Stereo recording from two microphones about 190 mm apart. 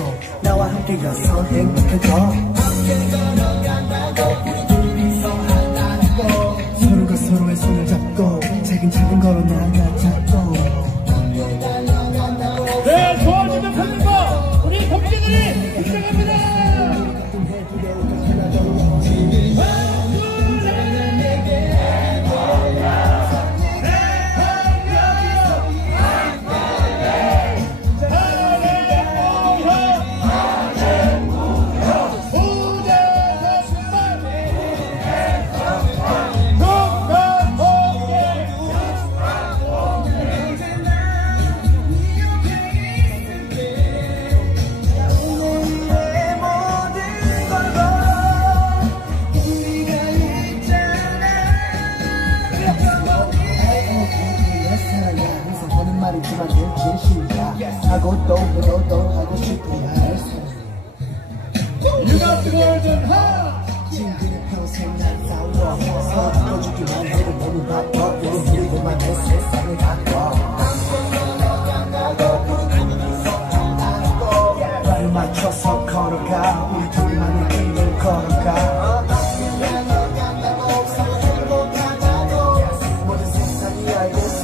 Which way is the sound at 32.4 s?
55° right (ahead or behind).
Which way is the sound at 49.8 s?
55° right (ahead or behind).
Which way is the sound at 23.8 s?
60° right (ahead or behind).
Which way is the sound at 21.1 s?
55° right (ahead or behind).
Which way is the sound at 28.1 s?
50° right (ahead or behind).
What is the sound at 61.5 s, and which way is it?
Music, 65° right (ahead or behind).